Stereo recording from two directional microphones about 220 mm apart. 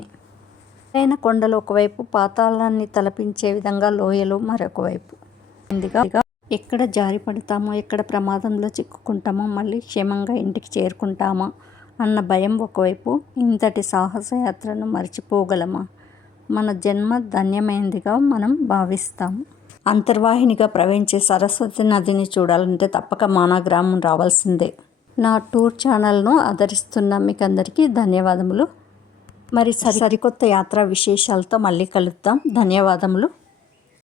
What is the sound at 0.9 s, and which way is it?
A woman's voice, 20° left (ahead or behind).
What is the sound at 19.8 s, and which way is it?
A woman's voice, 25° left (ahead or behind).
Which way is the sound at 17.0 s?
15° left (ahead or behind).